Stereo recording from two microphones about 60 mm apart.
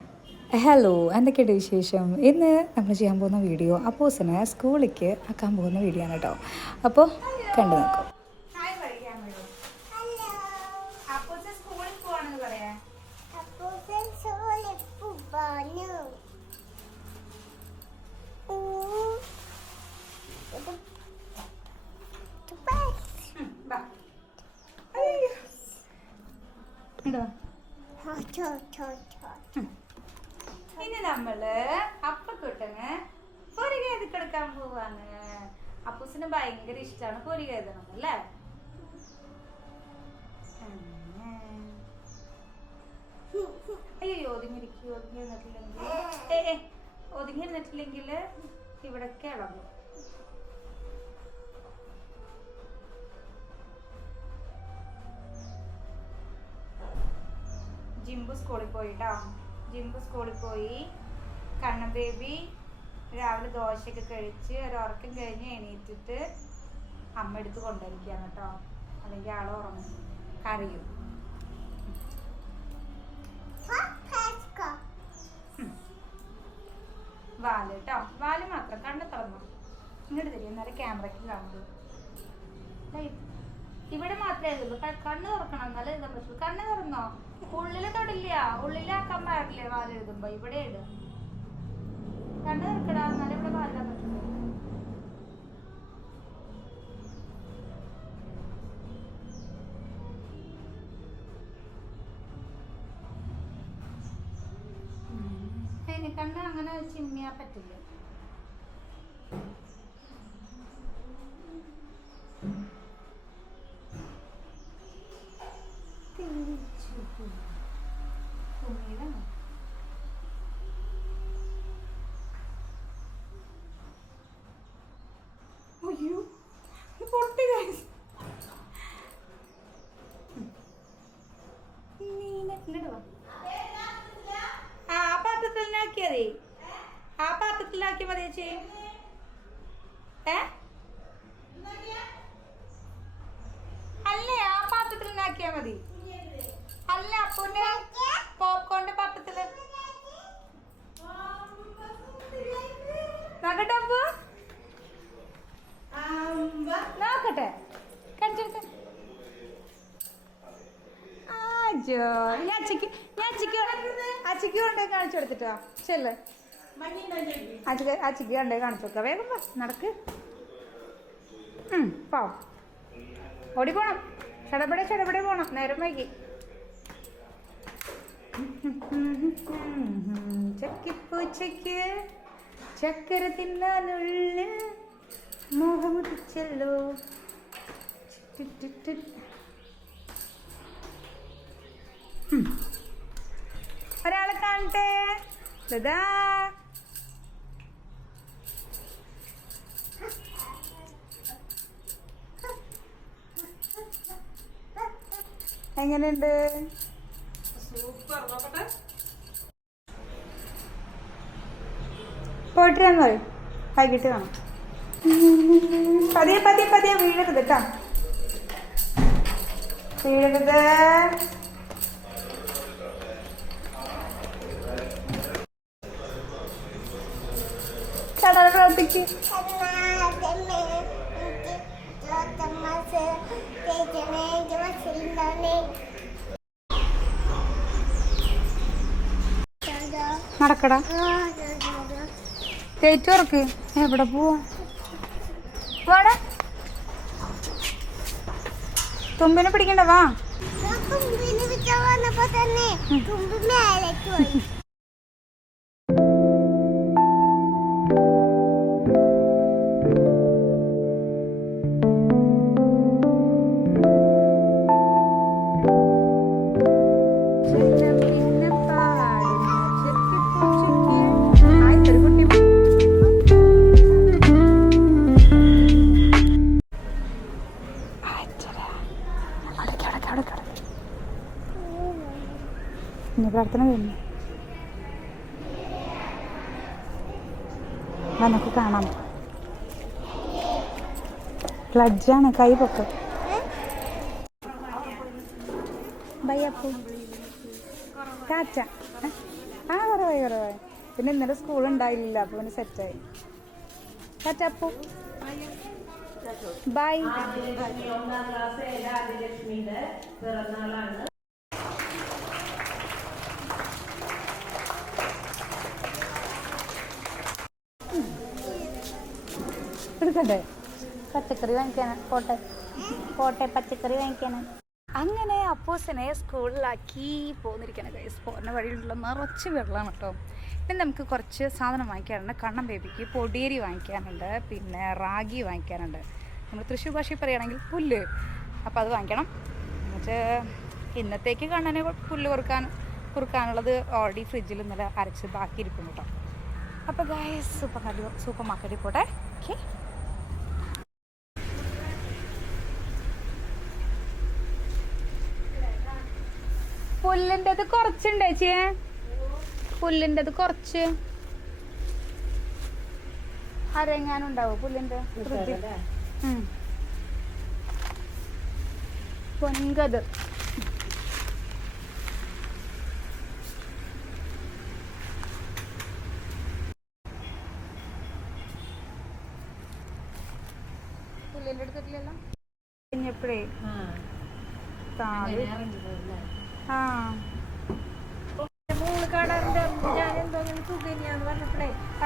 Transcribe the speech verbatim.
Hello, എന്തൊക്കെയുണ്ട് വിശേഷം? ഇന്ന് നമ്മൾ ചെയ്യാൻ പോകുന്ന വീഡിയോ അപ്പോസിനെ സ്കൂളിലേക്ക് ആക്കാൻ പോകുന്ന വീഡിയോ ആണ് കേട്ടോ. അപ്പോൾ കണ്ടു നോക്കും. ഇനി നമ്മള് അപ്പക്കുട്ടന് പൊരിക എഴുതി കിടക്കാൻ പോവാണ്. അപ്പൂസിന് ഭയങ്കര ഇഷ്ടമാണ് പൊരിക എഴുതണം അല്ലേ? അയ്യോ, ഒതുങ്ങിരിക്കും. ഒതുങ്ങി ഇരുന്നിട്ടില്ലെങ്കിൽ ഏ ഒതുങ്ങി ഇരുന്നിട്ടില്ലെങ്കിൽ ഇവിടൊക്കെ ഇളകും. ജിംബു സ്കൂളിൽ പോയിട്ടോ. ജിംബു സ്കൂളിൽ പോയി. കണ്ണ ബേബി രാവിലെ ദോശയൊക്കെ കഴിച്ച് ഒരു ഉറക്കം കഴിഞ്ഞ് എണീറ്റിട്ട് അമ്മ എടുത്ത് കൊണ്ടുവരിക്കുകയാണ് കേട്ടോ. അല്ലെങ്കിൽ ആള് ഉറങ്ങും, കരയും. വാല് കേട്ടോ, വാല് മാത്രം. കണ്ണ് തുറന്നു ഇങ്ങോട്ട് തരും, എന്നാലും ക്യാമറയ്ക്ക് കാണുള്ളൂ. ഇവിടെ മാത്രമേ ഉള്ളൂ. കണ്ണ് തുറക്കണം, എന്നാലും എഴുതാൻ പറ്റുള്ളൂ. കണ്ണ് തുറന്നോ? ഉള്ളില് തൊടില്ല, ഉള്ളിലാക്കാൻ പാടില്ലേ വാല് എഴുതുമ്പോ. ഇവിടെ ഇടും. കണ്ണ് തുറക്കടാ, എന്നാലും ഇവിടെ വാലിടാൻ പറ്റുള്ളൂ. കണ്ണ് അങ്ങനെ ചിമ്മിയാ പറ്റില്ല. ആ പാത്രത്തിലാക്കിയതേ, ആ പാത്രത്തിലാക്കി മതി ചേച്ചി. ഏ അല്ലേ, ആ പാത്രത്തിലാക്കിയാ മതി. അല്ല, അപ്പൂന്റെ പോപ്കോണിന്റെ പാത്രത്തില് നോക്കട്ടെ. അപ്പു നോക്കട്ടെ, കടിച്ചെടുത്ത്. ഞാൻ അച്ചക്ക് ഞാൻ അച്ചക്ക് അച്ചക്ക് കൊണ്ടേ കാണിച്ചു കൊടുത്തിട്ടോ. ചെല്ല്, അച്ചക്ക് അച്ചക്ക് കൊണ്ടേ കാണിച്ചു കൊടുക്കാം. വേഗം നടക്ക്. പോ, ഓടി പോണം. ചടപടെ ചടപടെ പോണം. നേരം വൈകി. ചക്കിപ്പൂച്ചയ്ക്ക് ചക്കര തിന്നാനുള്ളിൽ മോഹമുദിച്ചല്ലോ. ഒരാളെ കാണട്ടെ. ദാ എങ്ങനെയുണ്ട്? സൂപ്പർ. പോയിട്ടിരാന്ന് പറയും, വൈകിട്ട് കാണാം. പതിയെ പതിയെ പതിയെ വീഴരുത് കേട്ടാ, വീഴരുത്. കടൽ പ്രവർത്തിക്ക്. നടക്കടാ, തേറ്റ് തുറക്ക്. എവിടെ പോവാ? വാടാ, തുമ്പിനെ പിടിക്കണ്ട, വാ. പ്രാർത്ഥന കഴിഞ്ഞു. നമുക്ക് കാണാം. ക്ലഡ്ജാണ്, കൈ പൊക്ക. ബയ്യപ്പൂ കാച്ച. ആ കുറവായി കുറവായി. പിന്നെ ഇന്നലെ സ്കൂൾ ഉണ്ടായില്ല, അപ്പൊ പിന്നെ സെറ്റായി. കാച്ചപ്പൂ ബൈ. എടുക്കട്ടെ, പച്ചക്കറി വാങ്ങിക്കാനാ. പോട്ടെ പോട്ടെ പച്ചക്കറി വാങ്ങിക്കാനാ. അങ്ങനെ അപ്പൂസിനെ സ്കൂളിലാക്കി പോന്നിരിക്കണം. ഗൈസ്, പോകുന്ന വഴിയിലുള്ള നിറച്ച് വെള്ളമാണ് കേട്ടോ. പിന്നെ നമുക്ക് കുറച്ച് സാധനം വാങ്ങിക്കാനുണ്ട്. കണ്ണം ബേബിക്ക് പൊടിയേരി വാങ്ങിക്കാനുണ്ട്, പിന്നെ റാഗി വാങ്ങിക്കാനുണ്ട്. നമ്മൾ തൃശ്ശൂർ ഭാഷയിൽ പറയുകയാണെങ്കിൽ പുല്ല്. അപ്പോൾ അത് വാങ്ങിക്കണം. എന്നിട്ട് ഇന്നത്തേക്ക് കണ്ണനെ പുല്ല് കുറുക്കാൻ കുറുക്കാനുള്ളത് ഓൾറെഡി ഫ്രിഡ്ജിൽ ഇന്നലെ അരച്ച് ബാക്കി ഇരിക്കുന്നു കേട്ടോ. അപ്പോൾ ഗൈസ് സൂപ്പർ കടി സൂപ്പർ മാർക്കറ്റിൽ പോട്ടെ. ഓക്കെ, പുല്ലിൻ്റെത് കുറച്ചുണ്ട് ചേച്ചിയെ, പുല്ലിൻ്റെത് കുറച്ച് അരങ്ങാനുണ്ടാവും പുല്ലിൻ്റെ. പൊൻകത് പുല്ലിൻ്റെ എടുത്തിട്ടില്ലല്ലോ. കഴിഞ്ഞപ്പോഴേ താഴെ ആ മൂന്ന് കാണാറുണ്ട്. ഞാൻ എന്തോ സുഖന്യാന്ന് പറഞ്ഞപ്പോഴേ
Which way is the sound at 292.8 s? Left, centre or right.
Centre.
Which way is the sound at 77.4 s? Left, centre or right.
Centre.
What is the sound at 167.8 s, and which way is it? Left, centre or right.
A woman's voice, left.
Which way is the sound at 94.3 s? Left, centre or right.
Centre.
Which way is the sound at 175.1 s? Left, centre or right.
Centre.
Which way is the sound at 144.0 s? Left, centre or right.
Right.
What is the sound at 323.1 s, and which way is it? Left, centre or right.
Speech, left.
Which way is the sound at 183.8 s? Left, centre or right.
Left.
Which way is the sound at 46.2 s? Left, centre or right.
Centre.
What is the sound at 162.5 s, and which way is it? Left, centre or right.
A woman's voice, left.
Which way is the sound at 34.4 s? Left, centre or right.
Centre.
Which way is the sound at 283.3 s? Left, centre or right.
Left.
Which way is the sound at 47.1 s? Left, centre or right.
Centre.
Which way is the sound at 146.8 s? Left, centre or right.
Right.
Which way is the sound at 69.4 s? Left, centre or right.
Centre.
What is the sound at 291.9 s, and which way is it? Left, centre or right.
Speech, left.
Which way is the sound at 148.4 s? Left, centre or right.
Centre.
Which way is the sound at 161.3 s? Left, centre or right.
Left.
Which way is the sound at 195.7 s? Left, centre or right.
Left.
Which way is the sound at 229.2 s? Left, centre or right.
Right.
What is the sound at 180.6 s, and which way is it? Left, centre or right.
A woman's voice, left.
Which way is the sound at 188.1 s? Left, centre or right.
Left.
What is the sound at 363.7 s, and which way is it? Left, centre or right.
A woman's voice, left.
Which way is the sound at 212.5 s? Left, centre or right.
Left.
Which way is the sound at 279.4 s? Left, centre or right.
Left.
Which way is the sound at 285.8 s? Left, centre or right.
Centre.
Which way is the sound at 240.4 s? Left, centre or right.
Left.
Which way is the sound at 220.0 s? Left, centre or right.
Left.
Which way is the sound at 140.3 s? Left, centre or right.
Right.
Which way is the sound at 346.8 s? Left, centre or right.
Centre.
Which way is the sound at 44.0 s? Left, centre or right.
Centre.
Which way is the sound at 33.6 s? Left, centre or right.
Right.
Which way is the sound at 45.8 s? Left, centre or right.
Centre.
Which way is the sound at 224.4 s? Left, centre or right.
Centre.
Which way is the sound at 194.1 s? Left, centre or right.
Left.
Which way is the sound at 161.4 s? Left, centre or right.
Left.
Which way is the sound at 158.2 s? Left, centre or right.
Centre.